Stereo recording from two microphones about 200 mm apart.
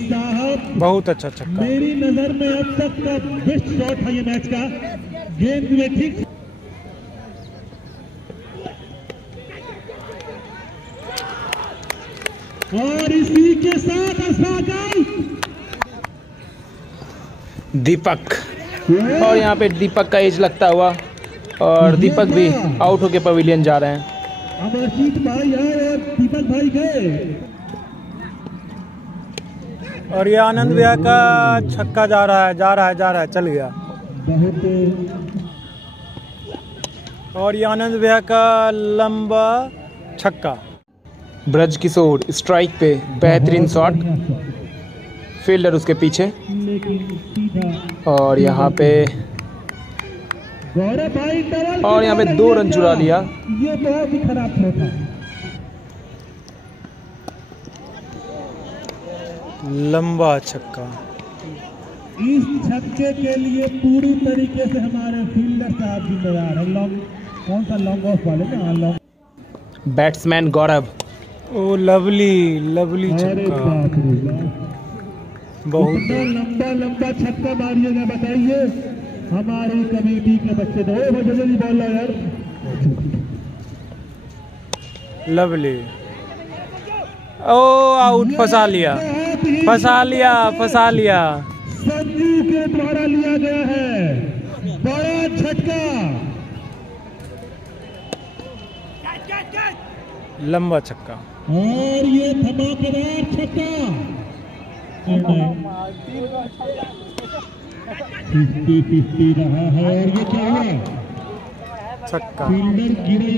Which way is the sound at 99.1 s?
50° right (ahead or behind).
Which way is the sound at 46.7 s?
50° right (ahead or behind).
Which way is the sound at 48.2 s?
Centre (ahead or behind).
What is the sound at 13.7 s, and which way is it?
Speech, 5° left (ahead or behind).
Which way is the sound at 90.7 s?
10° right (ahead or behind).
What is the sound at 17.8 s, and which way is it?
Speech, centre (ahead or behind).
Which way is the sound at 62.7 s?
50° right (ahead or behind).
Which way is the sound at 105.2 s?
35° right (ahead or behind).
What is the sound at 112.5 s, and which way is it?
Speech, 45° left (ahead or behind).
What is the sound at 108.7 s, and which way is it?
Speech, 40° left (ahead or behind).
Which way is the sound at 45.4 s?
Centre (ahead or behind).